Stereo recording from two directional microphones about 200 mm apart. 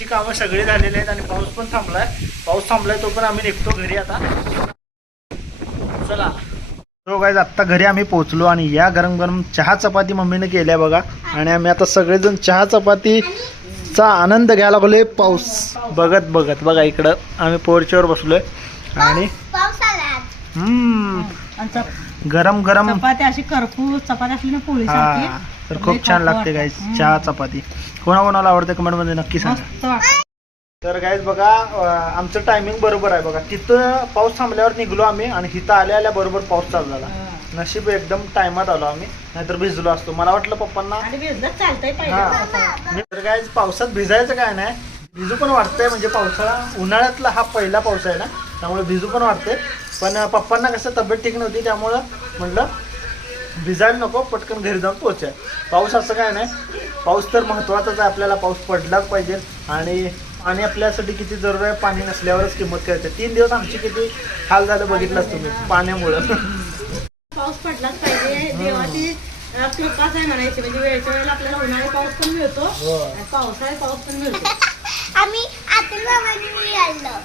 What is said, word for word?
कामं सगळे झालेले आहेत आणि पाऊस पण थांबलाय. पाऊस थांबलाय तो पण आम्ही निघतो घरी आता. चला तो गाईज आत्ता घरी आम्ही पोहोचलो आणि या गरम गरम चहा चपाती मम्मीने केल्या बघा. आणि आम्ही आता सगळेजण चहा चपातीचा आनंद घ्यायला लागलोय पाऊस बघत बघत. बघा इकडं आम्ही पोर्चवर बसलोय आणि हम्म गरम गरम चपाती अशी करपूस चपाती असली ना पोळी तर खूप छान लागते गाईज चहा चपाती. कोणाकोणाला आवडते कमेंट मध्ये नक्की सांगा. तर गाईज बघा आमचं टायमिंग बरोबर आहे बघा. तिथं पाऊस थांबल्यावर निघलो आम्ही आणि इथं आल्या आल्या बरोबर पाऊस चालू झाला. नशीब एकदम टायमात आलो आम्ही नाहीतर भिजलो असतो. मला वाटलं पप्पांना तर गाईज पावसात भिजायचं काय नाही भिजू पण वाटतंय म्हणजे पावसाळा उन्हाळ्यातला हा पहिला पाऊस आहे ना त्यामुळे भिजू पण वाटते. पण पप्पांना कसं तब्येत ठीक नव्हती त्यामुळं म्हटलं भिजायला नको पटकन घरी जाऊन पोहोचाय. पाऊस असं काय नाही पाऊस तर महत्त्वाचाच आहे आपल्याला. पाऊस पडलाच पाहिजे आणि पाणी आपल्यासाठी किती जरूर आहे. पाणी नसल्यावरच किंमत कळते. तीन दिवस आमची किती हाल झालं बघितलंच तुम्ही पाण्यामुळं. पाऊस पडलाच पाहिजे देवाची कृपाच आहे म्हणायची म्हणजे वेळच्या वेळेला आपल्याला उन्हाळी पाऊस पण मिळतो पावसाळी पाऊस पण मिळतो. आम्ही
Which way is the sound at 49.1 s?
5° right (ahead or behind).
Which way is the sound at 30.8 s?
Centre (ahead or behind).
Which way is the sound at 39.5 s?
5° right (ahead or behind).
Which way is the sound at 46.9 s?
5° right (ahead or behind).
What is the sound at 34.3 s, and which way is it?
Speech, 5° right (ahead or behind).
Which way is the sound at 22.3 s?
10° right (ahead or behind).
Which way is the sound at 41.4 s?
50° right (ahead or behind).